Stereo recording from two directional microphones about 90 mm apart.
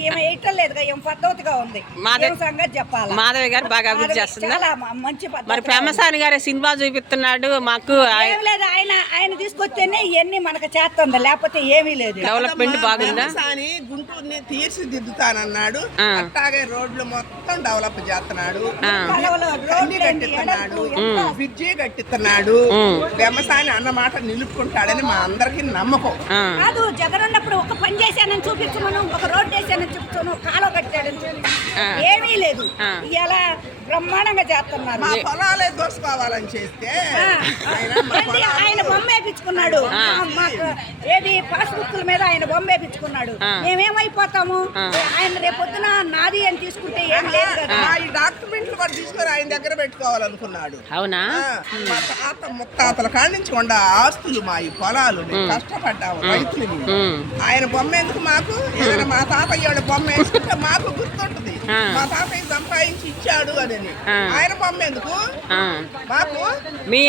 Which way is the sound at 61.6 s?
15° left (ahead or behind).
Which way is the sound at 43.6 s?
55° left (ahead or behind).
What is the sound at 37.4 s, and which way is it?
Speech, 15° left (ahead or behind).